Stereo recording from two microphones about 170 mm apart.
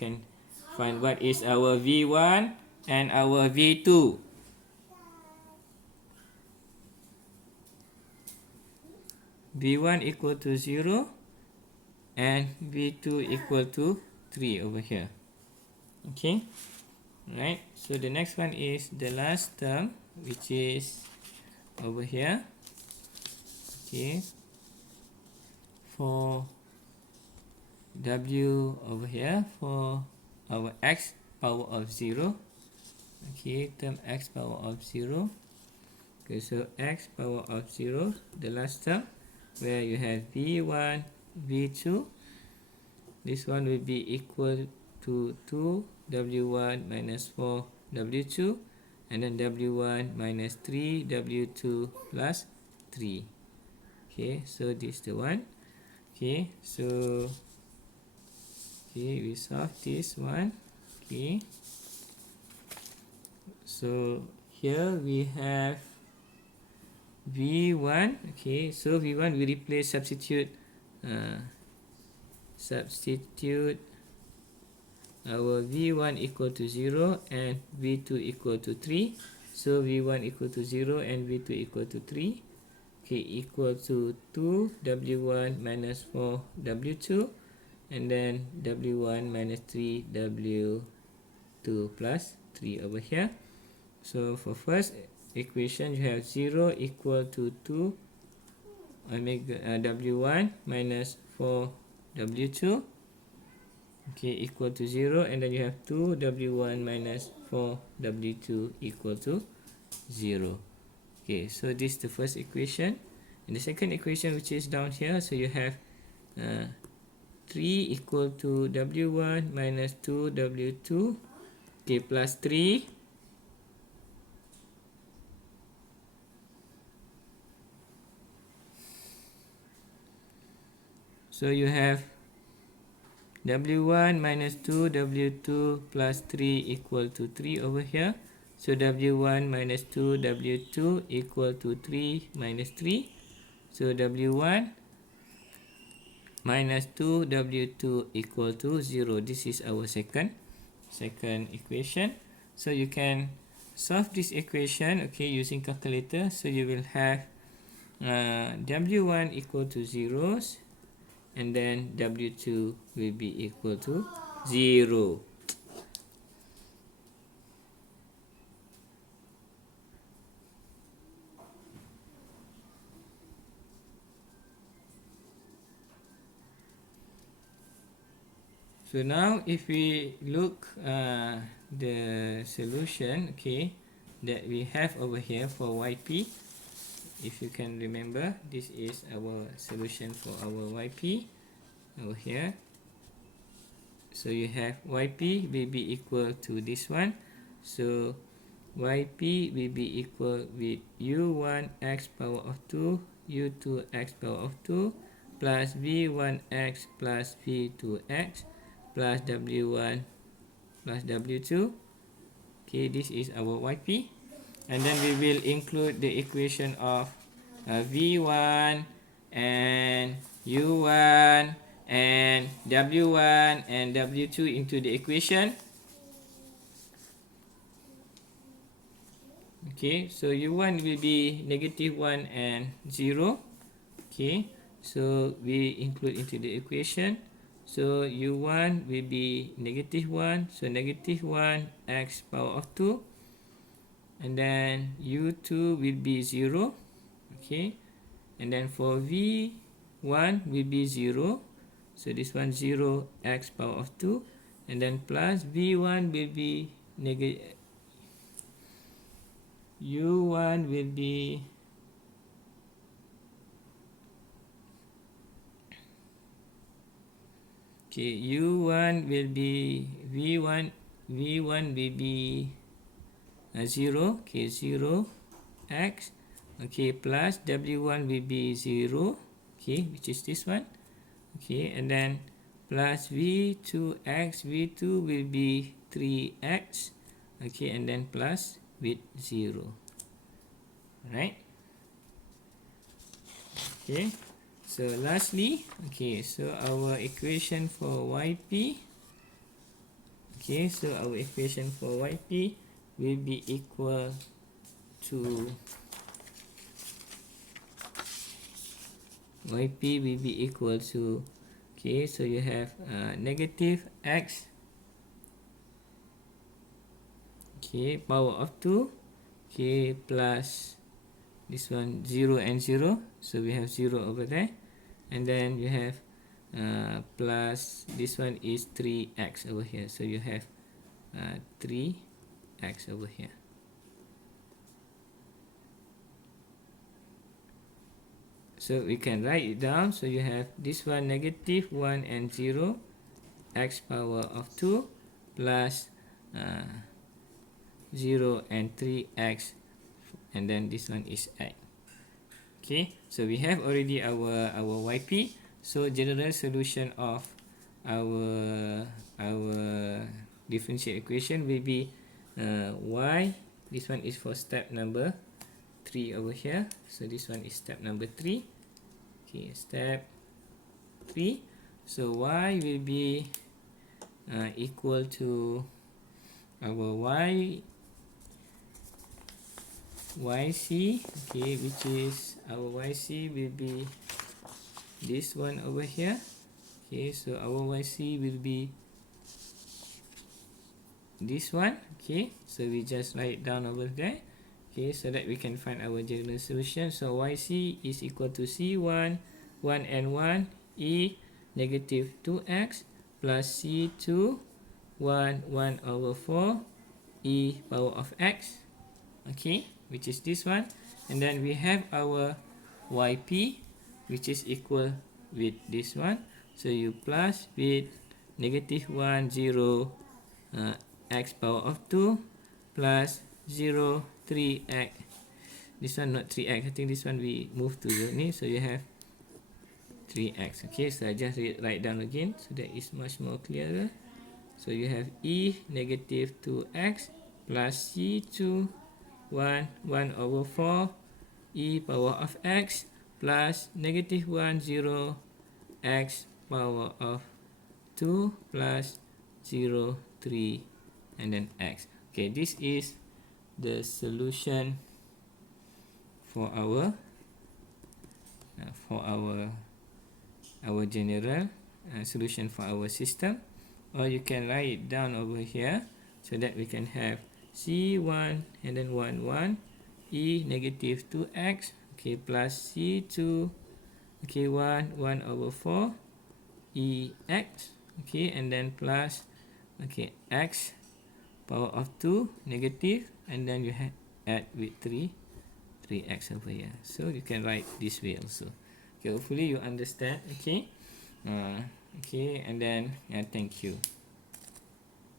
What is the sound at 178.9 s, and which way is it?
Speech, 70° left (ahead or behind).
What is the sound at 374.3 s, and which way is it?
Mantra, 70° left (ahead or behind).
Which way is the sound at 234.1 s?
70° left (ahead or behind).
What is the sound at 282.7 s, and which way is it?
Speech, 65° left (ahead or behind).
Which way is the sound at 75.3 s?
75° left (ahead or behind).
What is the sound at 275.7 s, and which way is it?
Speech, 65° left (ahead or behind).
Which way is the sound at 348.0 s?
70° left (ahead or behind).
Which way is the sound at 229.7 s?
65° left (ahead or behind).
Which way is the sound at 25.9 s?
55° left (ahead or behind).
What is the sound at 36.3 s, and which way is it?
Speech, 70° left (ahead or behind).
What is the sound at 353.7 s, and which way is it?
Mantra, 65° left (ahead or behind).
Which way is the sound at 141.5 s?
70° left (ahead or behind).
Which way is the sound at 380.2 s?
75° left (ahead or behind).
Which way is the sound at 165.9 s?
30° left (ahead or behind).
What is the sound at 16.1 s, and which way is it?
Speech, 35° left (ahead or behind).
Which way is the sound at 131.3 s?
65° left (ahead or behind).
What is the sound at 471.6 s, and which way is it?
Speech, 65° left (ahead or behind).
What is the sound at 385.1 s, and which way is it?
Speech, 65° left (ahead or behind).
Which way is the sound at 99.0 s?
65° left (ahead or behind).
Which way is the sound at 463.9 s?
55° left (ahead or behind).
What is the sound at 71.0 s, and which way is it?
Speech, 70° left (ahead or behind).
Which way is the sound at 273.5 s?
70° left (ahead or behind).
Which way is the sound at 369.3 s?
65° left (ahead or behind).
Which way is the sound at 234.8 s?
70° left (ahead or behind).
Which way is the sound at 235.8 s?
70° left (ahead or behind).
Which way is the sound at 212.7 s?
65° left (ahead or behind).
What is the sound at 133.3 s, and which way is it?
Speech, 65° left (ahead or behind).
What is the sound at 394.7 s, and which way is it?
Speech, 75° left (ahead or behind).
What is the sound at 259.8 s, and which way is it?
Mantra, 35° left (ahead or behind).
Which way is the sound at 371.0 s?
70° left (ahead or behind).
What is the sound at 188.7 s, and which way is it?
Speech, 60° left (ahead or behind).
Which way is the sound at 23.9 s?
60° left (ahead or behind).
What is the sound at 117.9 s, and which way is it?
Speech, 65° left (ahead or behind).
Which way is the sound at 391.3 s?
65° left (ahead or behind).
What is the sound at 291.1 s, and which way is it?
Speech, 55° left (ahead or behind).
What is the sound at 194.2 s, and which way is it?
Speech, 60° left (ahead or behind).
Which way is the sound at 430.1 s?
75° left (ahead or behind).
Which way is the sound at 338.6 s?
70° left (ahead or behind).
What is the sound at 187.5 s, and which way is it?
Speech, 65° left (ahead or behind).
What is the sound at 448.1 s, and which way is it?
Speech, 70° left (ahead or behind).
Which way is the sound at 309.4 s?
70° left (ahead or behind).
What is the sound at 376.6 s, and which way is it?
Speech, 65° left (ahead or behind).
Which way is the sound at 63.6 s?
65° left (ahead or behind).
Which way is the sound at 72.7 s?
70° left (ahead or behind).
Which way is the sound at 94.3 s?
65° left (ahead or behind).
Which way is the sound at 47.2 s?
70° left (ahead or behind).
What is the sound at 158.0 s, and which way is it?
Speech, 50° left (ahead or behind).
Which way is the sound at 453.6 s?
30° left (ahead or behind).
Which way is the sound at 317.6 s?
65° left (ahead or behind).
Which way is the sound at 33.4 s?
60° left (ahead or behind).